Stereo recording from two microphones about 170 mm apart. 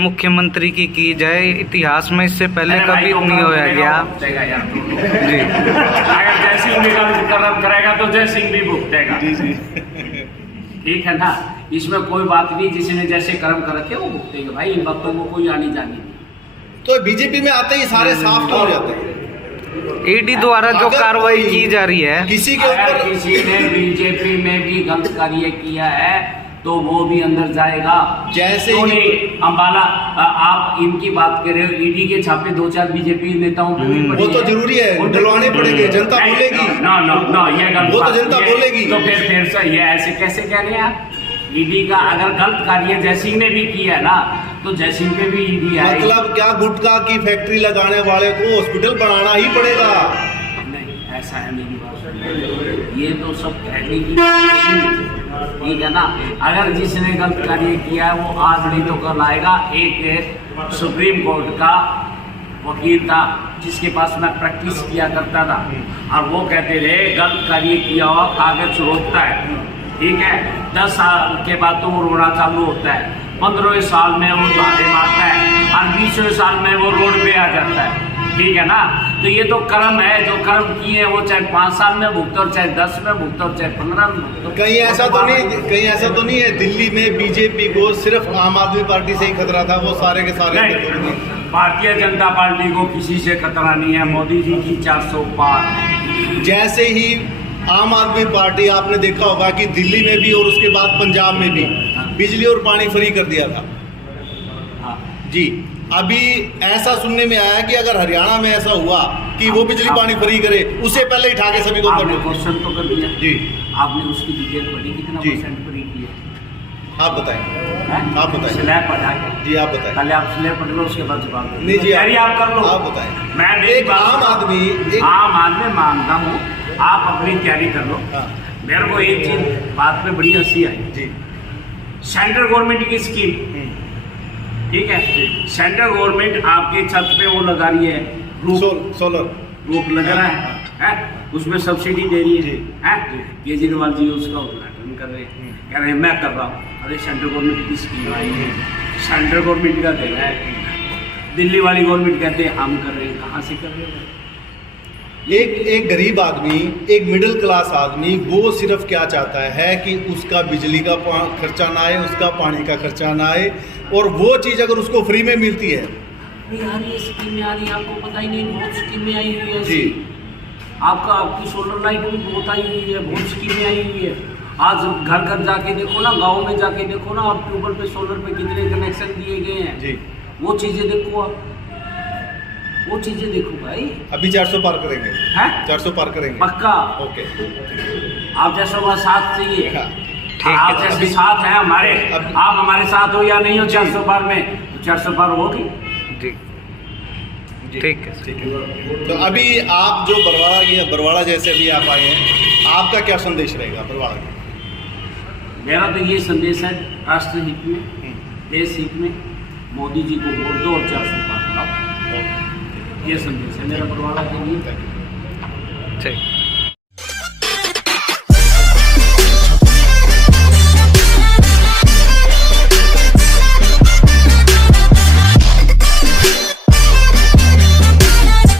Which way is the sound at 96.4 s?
70° right (ahead or behind).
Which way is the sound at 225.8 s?
Centre (ahead or behind).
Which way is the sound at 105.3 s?
70° right (ahead or behind).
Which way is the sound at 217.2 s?
Centre (ahead or behind).